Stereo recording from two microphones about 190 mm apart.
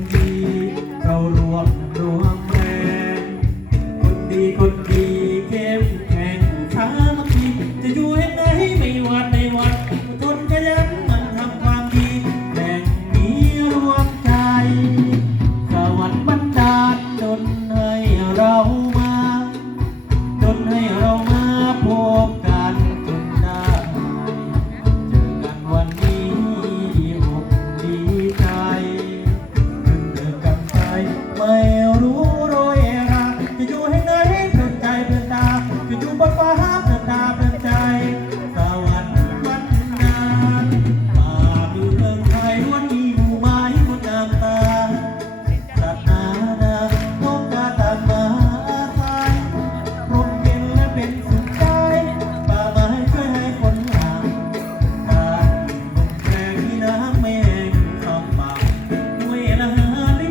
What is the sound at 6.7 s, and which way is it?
Music, 60° right (ahead or behind).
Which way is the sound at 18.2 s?
25° right (ahead or behind).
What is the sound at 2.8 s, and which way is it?
Music, 35° right (ahead or behind).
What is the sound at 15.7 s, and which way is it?
Music, 40° right (ahead or behind).